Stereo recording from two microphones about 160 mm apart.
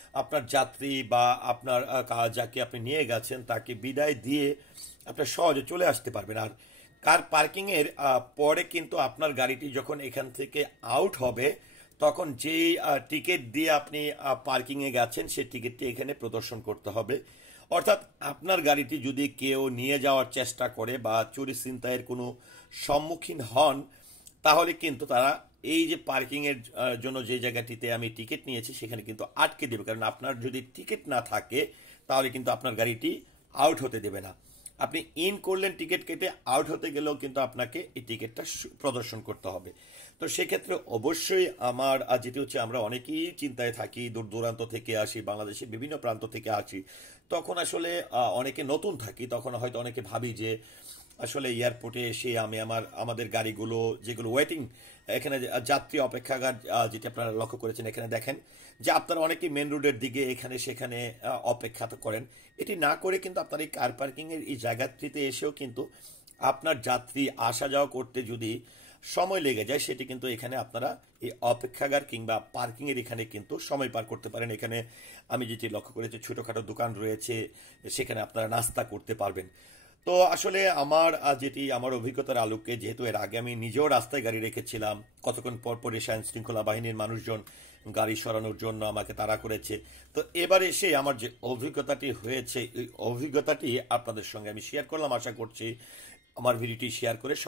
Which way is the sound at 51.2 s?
45° right (ahead or behind).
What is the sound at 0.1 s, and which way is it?
Speech, 40° right (ahead or behind).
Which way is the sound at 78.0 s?
40° right (ahead or behind).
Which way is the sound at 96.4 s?
40° right (ahead or behind).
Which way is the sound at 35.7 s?
40° right (ahead or behind).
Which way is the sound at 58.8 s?
40° right (ahead or behind).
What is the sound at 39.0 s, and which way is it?
Speech, 35° right (ahead or behind).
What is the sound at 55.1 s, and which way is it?
Speech, 45° right (ahead or behind).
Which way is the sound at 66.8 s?
40° right (ahead or behind).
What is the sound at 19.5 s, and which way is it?
Speech, 40° right (ahead or behind).